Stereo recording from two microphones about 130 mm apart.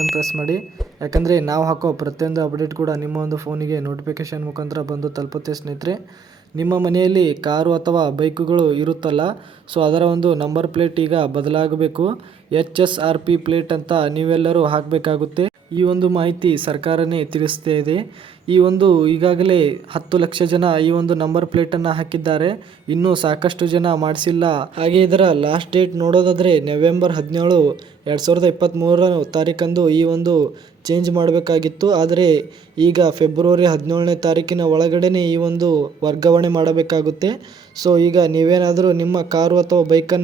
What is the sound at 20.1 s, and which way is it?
Speech, 40° right (ahead or behind).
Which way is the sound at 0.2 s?
25° right (ahead or behind).